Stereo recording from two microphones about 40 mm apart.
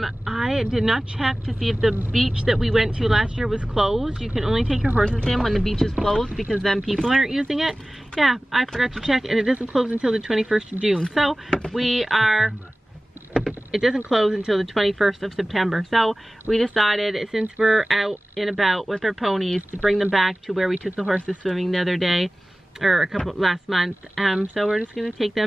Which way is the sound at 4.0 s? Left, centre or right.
Centre.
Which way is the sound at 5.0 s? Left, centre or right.
Centre.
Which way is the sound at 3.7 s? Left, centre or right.
Centre.